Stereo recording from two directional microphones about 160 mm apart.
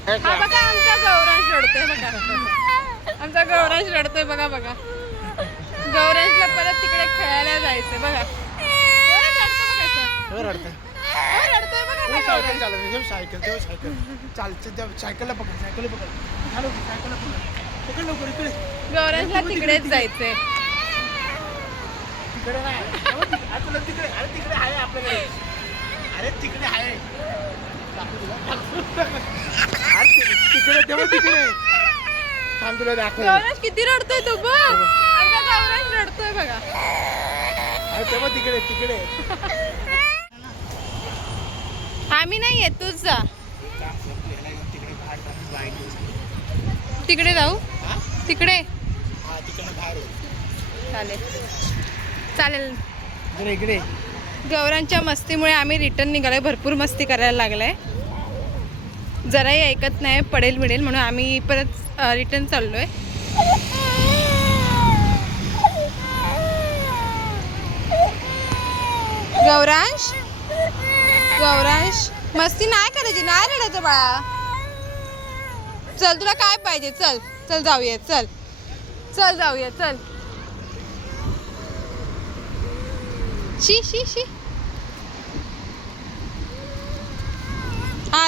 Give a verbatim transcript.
हा बघा आमचा गौरांश रडतोय बघा, आमचा गौरांश रडतोय बघा बघा. गौरांशला परत तिकडे खेळायला जायचं बघा. रडतोय बघा सायकल चालत, सायकल तेव्हा सायकल चालतं, सायकलला पकड, सायकल पकड, सायकलला पकड, पकड लवकर इकडे. गौरांशला तिकडेच जायचंय, तिकडे नाही तुला तिकडे. अरे तिकडे आहे आपल्याकडे, अरे तिकडे आहे तिकडे तेव्हा तिकडे थांब तुला दाखव. गौरांश किती रडतोय तू बघ, आमचा गौरांश रडतोय बघा. अरे तेव्हा तिकडे तिकडे आम्ही नाही येत, तूच जा. तिकडे जाऊ, तिकडे चालेल चालेल. इकडे गौरांच्या मस्तीमुळे आम्ही रिटर्न निघालोय. भरपूर मस्ती करायला लागलाय, जराही ऐकत नाही, पडेल मिळेल म्हणून आम्ही परत रिटर्न चाललोय. गौरांश गौरांश मस्ती नाही करायची, नाही रडायचं बाळा. चल तुला काय पाहिजे, चल चल जाऊया, चल चल जाऊया, चल. शी शी शी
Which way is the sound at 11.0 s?
20° left (ahead or behind).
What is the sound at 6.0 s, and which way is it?
Speech, 5° right (ahead or behind).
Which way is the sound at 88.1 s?
5° left (ahead or behind).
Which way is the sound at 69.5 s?
5° left (ahead or behind).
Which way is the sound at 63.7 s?
50° left (ahead or behind).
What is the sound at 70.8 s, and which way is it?
Baby cry, 20° left (ahead or behind).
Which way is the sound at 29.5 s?
20° left (ahead or behind).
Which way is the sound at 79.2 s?
30° left (ahead or behind).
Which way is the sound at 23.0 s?
Centre (ahead or behind).